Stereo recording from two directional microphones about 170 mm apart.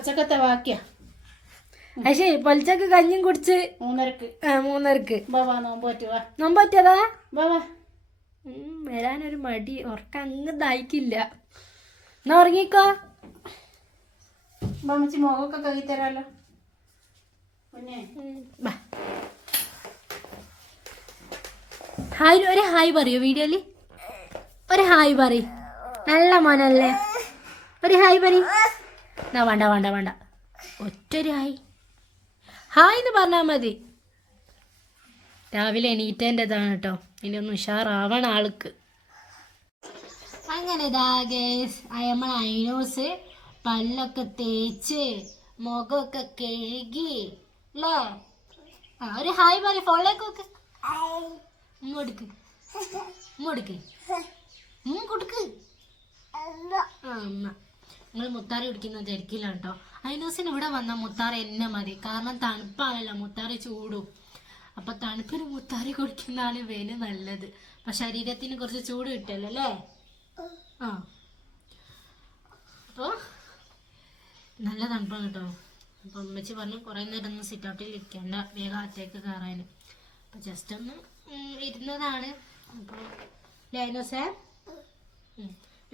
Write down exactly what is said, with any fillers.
ഉച്ചക്കത്തെ വാക്യ പക്ഷേ പൊലിച്ചക്ക് കഞ്ഞിയും കുടിച്ച് മൂന്നരക്ക് മൂന്നരക്ക് ബാബാ നോമ്പ് പറ്റുവാ നോമ്പ് പറ്റിയതാ ബാബാ വരാനൊരു മടി ഉറക്കം അങ്ങ് ദായിക്കില്ല എന്നാ ഉറങ്ങിക്കോ ബാമച്ചി മുഖമൊക്കെ കഴുകി തരാലോ പിന്നെ ഹായ് ഒരു ഹായ് പറയോ വീഡിയോയില് ഒരു ഹായ് പറ നല്ല മോനല്ലേ ഒരു ഹായ് പറ എന്നാ വേണ്ട വേണ്ട വേണ്ട ഒറ്റൊരു ഹായ് ഹായ് എന്ന് പറഞ്ഞാൽ മതി രാവിലെ എണീറ്റേൻ്റെതാണ് കേട്ടോ ഇനി ഒന്ന് ഉഷാറാവണം ആൾക്ക് അങ്ങനെ ഇതാ ഗേസ് നമ്മൾ ഐനോസ് പല്ലൊക്കെ തേച്ച് മുഖമൊക്കെ കഴുകി അല്ലേ ആ ഒരു ഹായ് പറ ഫോണിലേക്കൊക്കെ ഇങ്ങോട്ട് ഇങ്ങോട്ട് കൊടുക്ക് ആ അമ്മ നിങ്ങൾ മുത്താറി കുടിക്കുന്ന തിരക്കില്ല കേട്ടോ ഐനോസിന് ഇവിടെ വന്നാൽ മുത്താറി എന്നെ മതി കാരണം തണുപ്പാണല്ലോ മുത്താറി ചൂടും അപ്പം തണുപ്പിന് മുത്താറി കുടിക്കുന്നതാണ് വേന് നല്ലത് അപ്പം ശരീരത്തിന് കുറച്ച് ചൂട് കിട്ടല്ലോ അല്ലേ ആ അപ്പോൾ നല്ല തണുപ്പാണ് കേട്ടോ അപ്പം അമ്മച്ചി പറഞ്ഞു കുറേ നേരം ഒന്ന് സിറ്റ് ഔട്ടിൽ ഇരിക്കേണ്ട വേഗം അകത്തേക്ക് കയറാൻ അപ്പം ജസ്റ്റ് ഒന്ന് ഇരുന്നതാണ് അപ്പോൾ ഐനോസേ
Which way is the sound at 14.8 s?
20° right (ahead or behind).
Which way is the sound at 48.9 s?
5° left (ahead or behind).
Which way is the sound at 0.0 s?
35° right (ahead or behind).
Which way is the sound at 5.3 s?
40° right (ahead or behind).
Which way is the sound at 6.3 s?
5° right (ahead or behind).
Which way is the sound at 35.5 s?
Centre (ahead or behind).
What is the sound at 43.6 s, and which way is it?
Speech, centre (ahead or behind).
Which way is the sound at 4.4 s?
Centre (ahead or behind).